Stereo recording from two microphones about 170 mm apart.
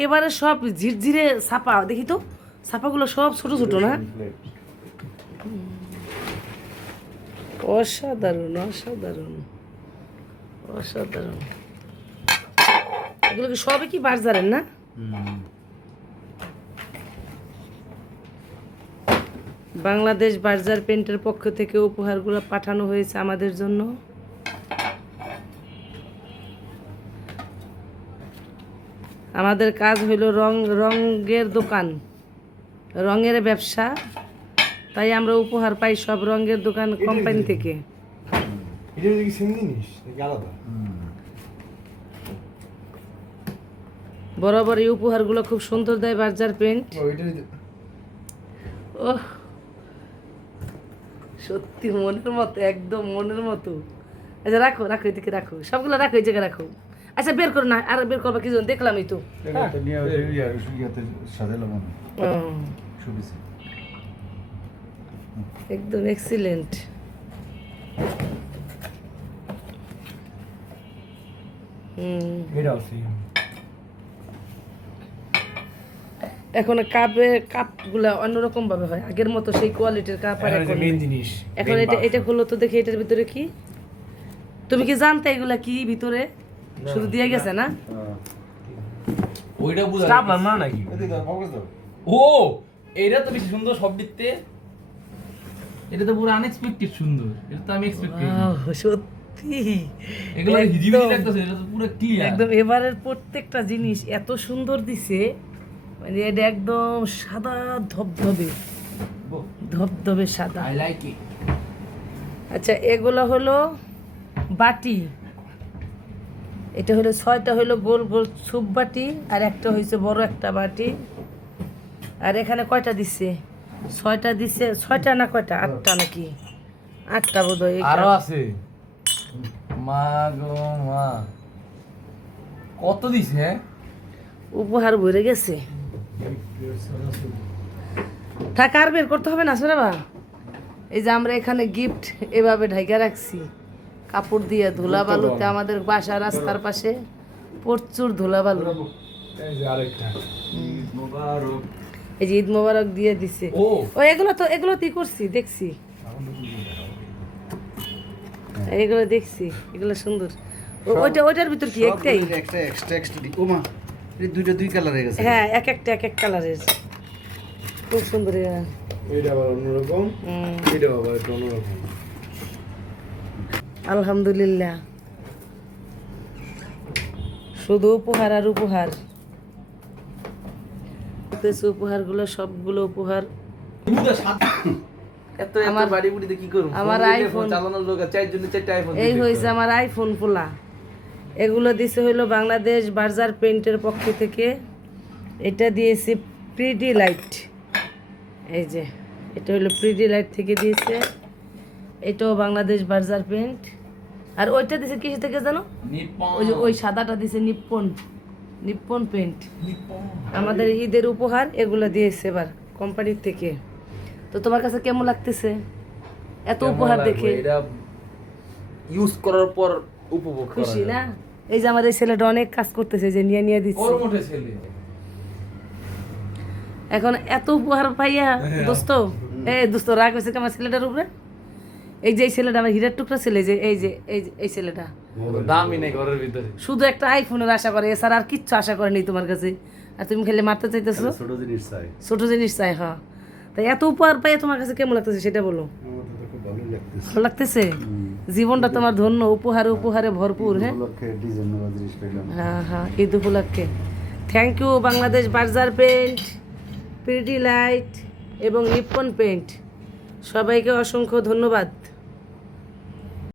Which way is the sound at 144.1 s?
Centre (ahead or behind).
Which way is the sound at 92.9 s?
55° left (ahead or behind).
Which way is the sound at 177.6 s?
Centre (ahead or behind).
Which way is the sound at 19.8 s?
5° right (ahead or behind).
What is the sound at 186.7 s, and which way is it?
Speech, 5° left (ahead or behind).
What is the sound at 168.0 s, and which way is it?
Speech, 20° right (ahead or behind).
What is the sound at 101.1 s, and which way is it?
A man's voice, 50° left (ahead or behind).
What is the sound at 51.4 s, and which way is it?
Speech, 5° left (ahead or behind).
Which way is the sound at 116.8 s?
15° left (ahead or behind).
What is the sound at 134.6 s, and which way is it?
A woman's voice, 5° right (ahead or behind).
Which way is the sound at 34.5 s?
5° right (ahead or behind).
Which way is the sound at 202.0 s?
5° left (ahead or behind).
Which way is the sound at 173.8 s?
10° right (ahead or behind).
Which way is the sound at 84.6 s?
Centre (ahead or behind).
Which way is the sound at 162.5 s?
55° right (ahead or behind).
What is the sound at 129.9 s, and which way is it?
Speech, 15° left (ahead or behind).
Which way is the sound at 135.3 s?
20° right (ahead or behind).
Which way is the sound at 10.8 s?
5° left (ahead or behind).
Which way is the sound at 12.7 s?
10° right (ahead or behind).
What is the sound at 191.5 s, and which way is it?
Speech, 5° left (ahead or behind).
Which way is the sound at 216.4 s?
5° left (ahead or behind).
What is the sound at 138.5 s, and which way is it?
A woman's voice, 5° left (ahead or behind).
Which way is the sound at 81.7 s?
5° right (ahead or behind).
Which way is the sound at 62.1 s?
5° right (ahead or behind).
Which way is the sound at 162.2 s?
35° right (ahead or behind).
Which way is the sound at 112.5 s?
5° left (ahead or behind).